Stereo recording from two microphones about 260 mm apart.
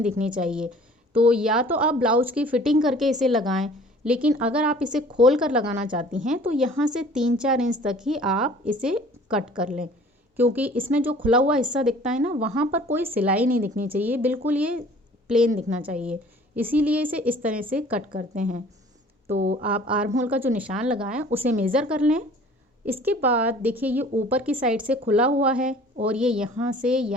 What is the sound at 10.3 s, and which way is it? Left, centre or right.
A woman's voice, centre.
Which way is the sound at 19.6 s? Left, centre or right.
Centre.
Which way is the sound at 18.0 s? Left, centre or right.
Right.